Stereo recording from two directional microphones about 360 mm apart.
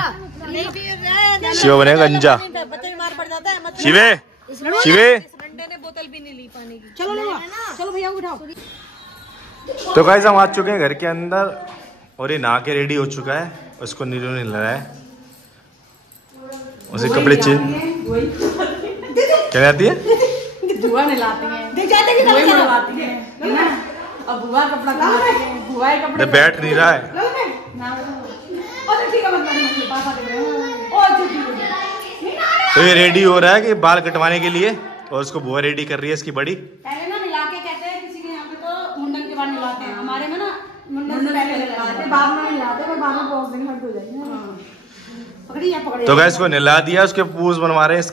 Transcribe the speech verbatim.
शिवा बनेगा गंजा। शिवे शिवे ने बोतल भी नहीं ली पानी की। चलो चलो भैया उठाओ। तो गाइस हम आ चुके हैं घर के अंदर और ये नहा के रेडी हो चुका है। उसको नीलू ने लाया है, उसे कपड़े चेंज क्या आती है, बुआ ने लाती है, अब बुआ कपड़ा बुआ कपड़ा बैठ नहीं रहा है। तो ये रेडी हो रहा है कि बाल कटवाने के लिए और उसको बुआ रेडी कर रही है इसकी बड़ी। पहले ना मिला के कहते हैं, किसी के यहाँ पे तो मुंडन के बाद मिलाते हैं, हमारे में ना मुंडन से पहले मिलाते हैं, बाद में मिलाते हैं, बाद में बहुत दिन हट हो जाएगी। तो गैस को नहला दिया, उसके पूछ बनवा रहे हैं।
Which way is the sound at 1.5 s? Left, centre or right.
Centre.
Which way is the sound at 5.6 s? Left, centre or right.
Left.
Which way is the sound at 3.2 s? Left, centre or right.
Centre.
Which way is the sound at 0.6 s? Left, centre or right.
Left.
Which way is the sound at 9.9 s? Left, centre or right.
Centre.